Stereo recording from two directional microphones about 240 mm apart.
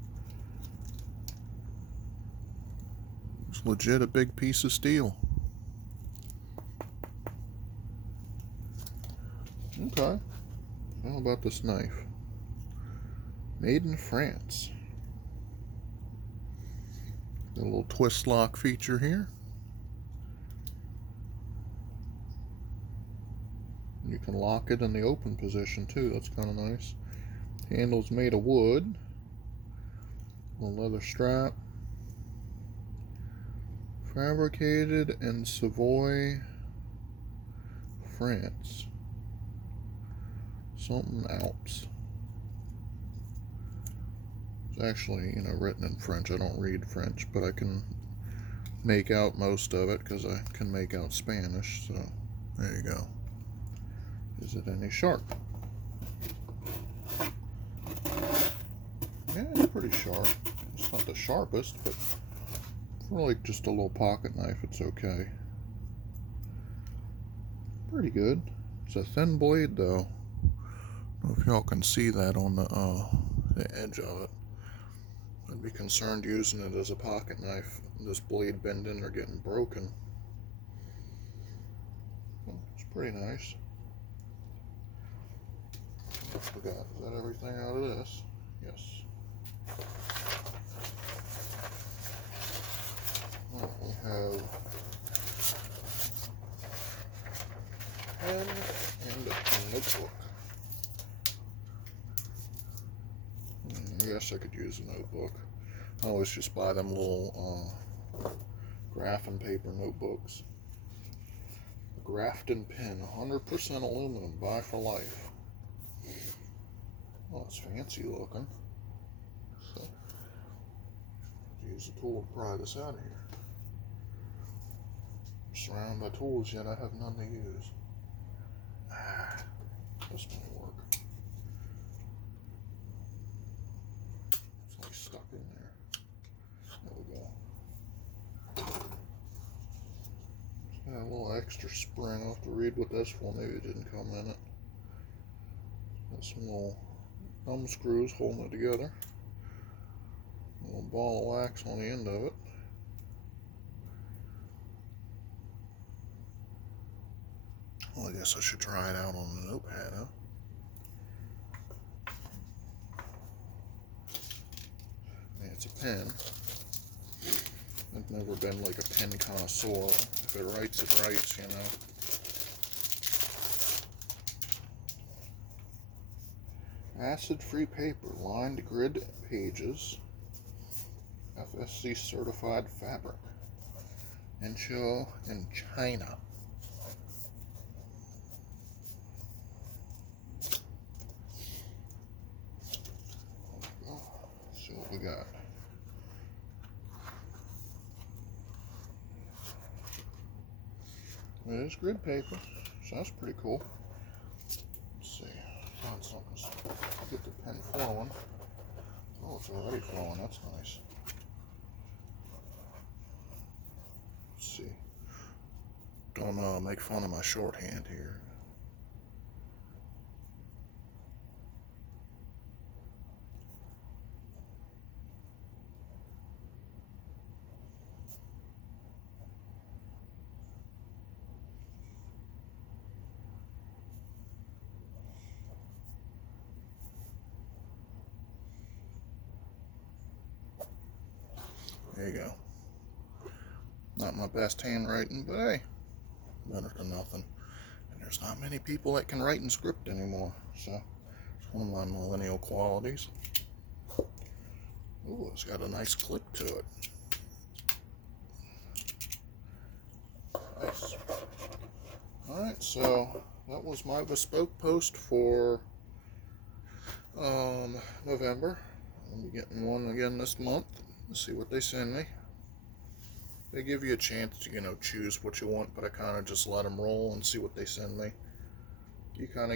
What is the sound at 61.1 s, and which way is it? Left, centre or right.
Speech, right.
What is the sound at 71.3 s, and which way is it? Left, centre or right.
Speech, right.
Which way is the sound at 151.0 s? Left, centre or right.
Right.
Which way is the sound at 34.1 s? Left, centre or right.
Right.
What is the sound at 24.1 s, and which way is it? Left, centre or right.
Speech, right.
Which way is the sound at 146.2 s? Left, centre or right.
Right.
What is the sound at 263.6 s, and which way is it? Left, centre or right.
Speech, right.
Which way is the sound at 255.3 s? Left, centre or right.
Right.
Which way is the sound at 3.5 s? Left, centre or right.
Right.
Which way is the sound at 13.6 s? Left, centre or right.
Right.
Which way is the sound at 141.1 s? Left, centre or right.
Right.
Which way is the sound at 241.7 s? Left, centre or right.
Right.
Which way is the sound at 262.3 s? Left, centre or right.
Right.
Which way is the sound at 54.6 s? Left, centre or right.
Right.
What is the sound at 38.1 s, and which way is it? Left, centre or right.
Speech, right.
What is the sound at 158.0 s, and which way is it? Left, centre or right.
Speech, right.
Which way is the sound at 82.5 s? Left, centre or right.
Right.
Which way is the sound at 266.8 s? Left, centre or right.
Right.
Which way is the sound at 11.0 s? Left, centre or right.
Right.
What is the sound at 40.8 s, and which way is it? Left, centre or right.
Speech, right.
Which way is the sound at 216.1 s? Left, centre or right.
Right.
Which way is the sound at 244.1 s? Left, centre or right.
Right.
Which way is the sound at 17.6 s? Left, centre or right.
Right.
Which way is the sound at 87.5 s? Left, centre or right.
Right.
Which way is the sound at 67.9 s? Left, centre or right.
Right.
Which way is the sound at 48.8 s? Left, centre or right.
Right.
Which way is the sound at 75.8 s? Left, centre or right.
Right.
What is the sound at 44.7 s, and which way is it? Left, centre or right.
Speech, right.